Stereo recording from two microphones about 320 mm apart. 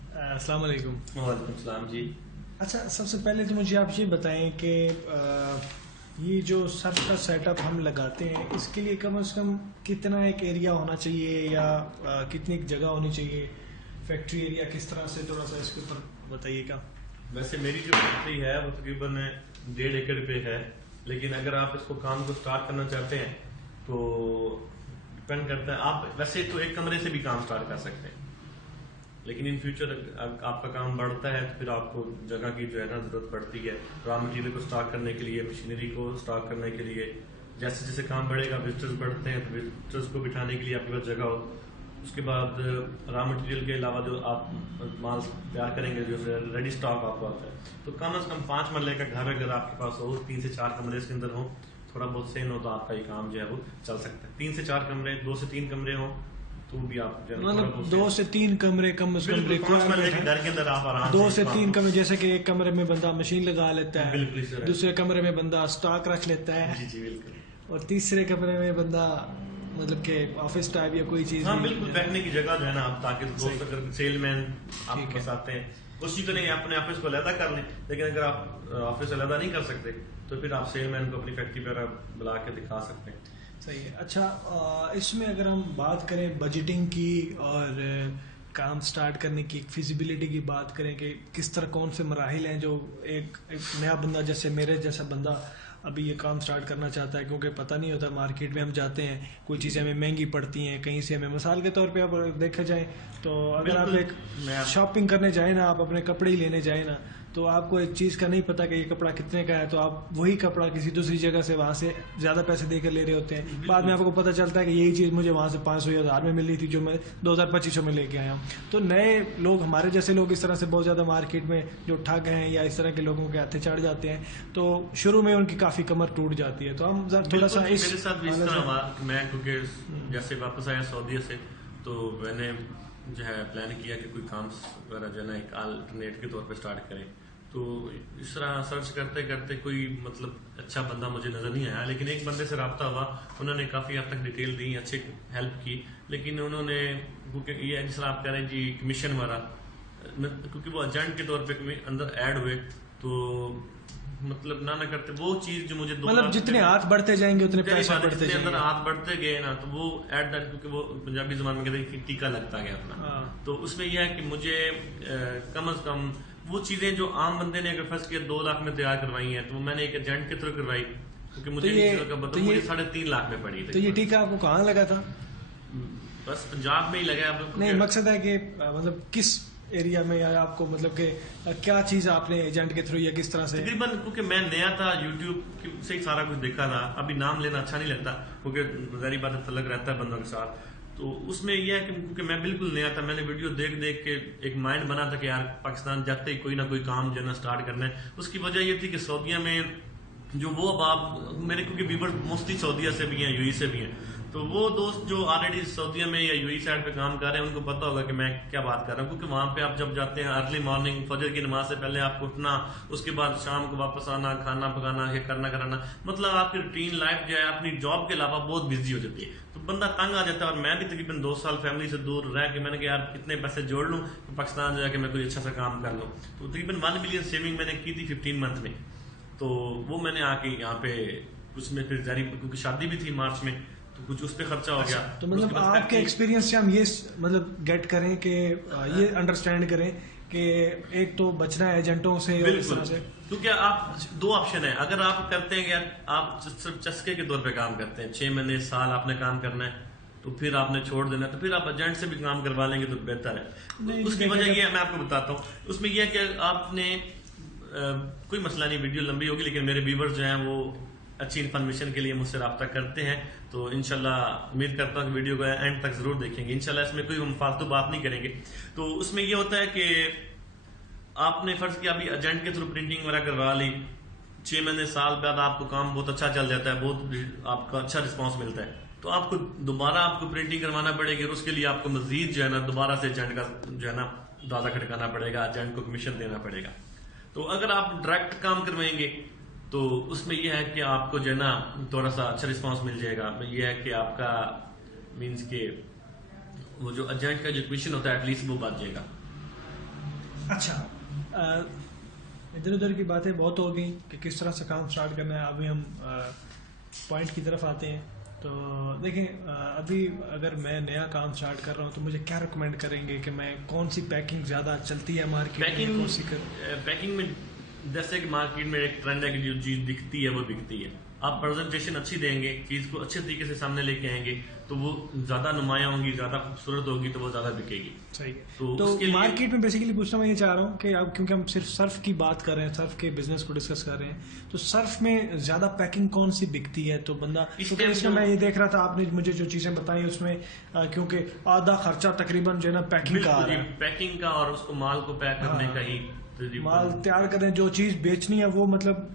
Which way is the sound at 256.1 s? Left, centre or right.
Centre.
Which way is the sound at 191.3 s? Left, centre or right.
Centre.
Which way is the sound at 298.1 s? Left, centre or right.
Centre.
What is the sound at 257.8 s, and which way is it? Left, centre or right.
A man's voice, centre.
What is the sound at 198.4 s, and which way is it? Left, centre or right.
A man's voice, centre.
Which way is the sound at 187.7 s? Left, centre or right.
Centre.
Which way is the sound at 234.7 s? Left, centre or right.
Centre.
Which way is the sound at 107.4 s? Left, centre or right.
Right.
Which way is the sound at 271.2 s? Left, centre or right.
Centre.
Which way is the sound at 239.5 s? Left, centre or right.
Right.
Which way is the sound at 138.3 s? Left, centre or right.
Centre.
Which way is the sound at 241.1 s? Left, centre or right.
Right.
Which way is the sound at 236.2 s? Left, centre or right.
Right.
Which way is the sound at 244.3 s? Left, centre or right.
Centre.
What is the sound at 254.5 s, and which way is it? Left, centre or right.
A man's voice, centre.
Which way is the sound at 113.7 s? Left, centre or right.
Right.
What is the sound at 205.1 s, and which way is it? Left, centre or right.
A man's voice, centre.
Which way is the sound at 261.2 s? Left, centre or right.
Centre.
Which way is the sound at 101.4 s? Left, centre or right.
Right.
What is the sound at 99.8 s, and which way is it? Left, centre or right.
A man's voice, right.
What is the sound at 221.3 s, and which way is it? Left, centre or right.
A man's voice, centre.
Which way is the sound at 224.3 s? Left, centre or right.
Centre.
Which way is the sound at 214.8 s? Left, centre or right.
Centre.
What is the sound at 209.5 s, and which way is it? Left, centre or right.
A man's voice, centre.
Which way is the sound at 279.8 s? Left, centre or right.
Centre.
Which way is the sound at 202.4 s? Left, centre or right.
Centre.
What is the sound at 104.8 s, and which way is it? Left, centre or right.
A man's voice, right.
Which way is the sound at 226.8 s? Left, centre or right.
Centre.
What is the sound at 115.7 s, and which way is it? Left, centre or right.
A man's voice, right.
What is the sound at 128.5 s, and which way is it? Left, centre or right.
A man's voice, centre.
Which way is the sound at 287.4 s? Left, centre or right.
Centre.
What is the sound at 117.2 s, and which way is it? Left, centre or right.
A man's voice, right.